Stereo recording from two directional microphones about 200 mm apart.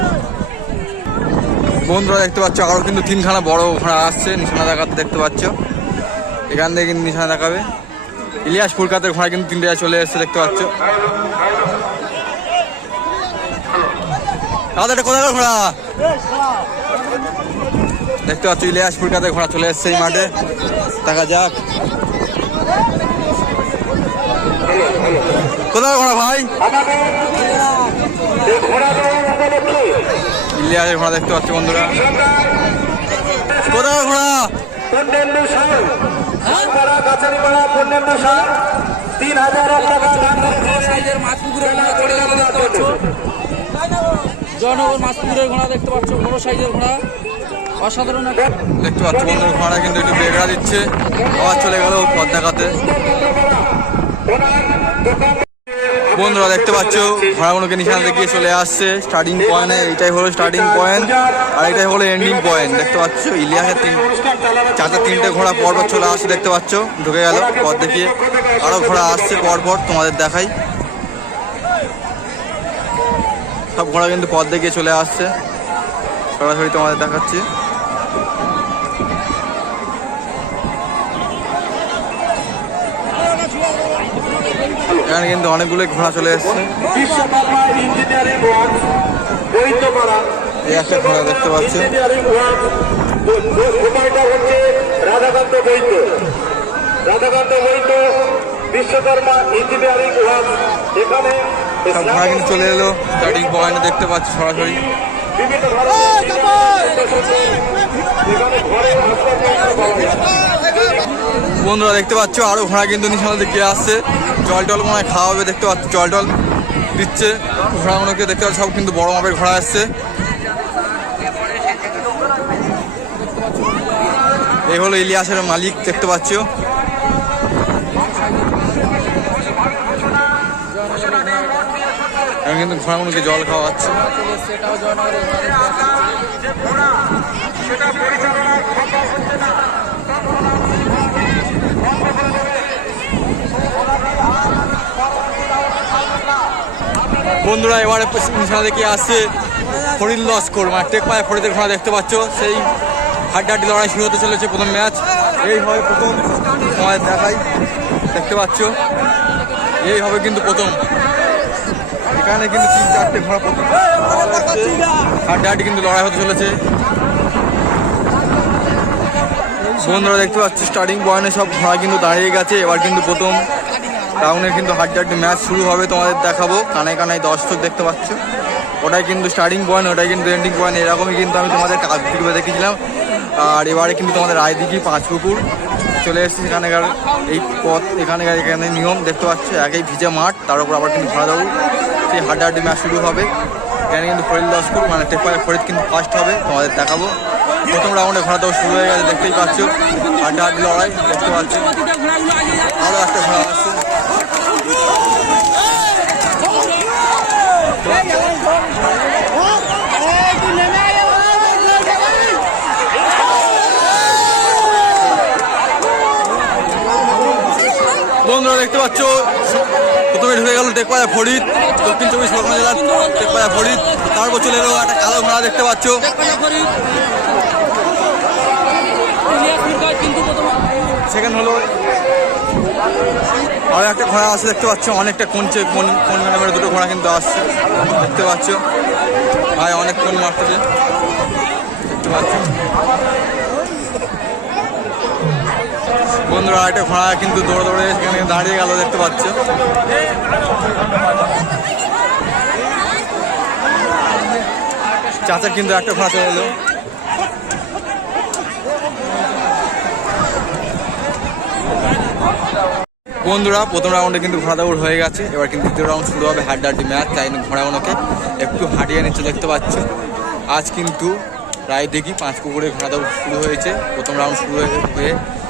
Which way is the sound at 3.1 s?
Centre (ahead or behind).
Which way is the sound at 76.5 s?
5° left (ahead or behind).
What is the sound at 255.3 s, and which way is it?
Speech, 5° right (ahead or behind).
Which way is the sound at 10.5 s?
60° left (ahead or behind).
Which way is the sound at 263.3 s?
Centre (ahead or behind).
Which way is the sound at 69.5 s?
Centre (ahead or behind).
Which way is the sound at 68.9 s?
Centre (ahead or behind).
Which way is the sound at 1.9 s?
15° left (ahead or behind).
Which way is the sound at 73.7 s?
5° left (ahead or behind).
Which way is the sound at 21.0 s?
25° left (ahead or behind).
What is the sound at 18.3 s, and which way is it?
Speech, 10° left (ahead or behind).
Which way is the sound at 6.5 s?
15° left (ahead or behind).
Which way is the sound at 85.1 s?
5° left (ahead or behind).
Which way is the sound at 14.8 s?
Centre (ahead or behind).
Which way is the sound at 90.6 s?
20° left (ahead or behind).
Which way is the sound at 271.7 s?
Centre (ahead or behind).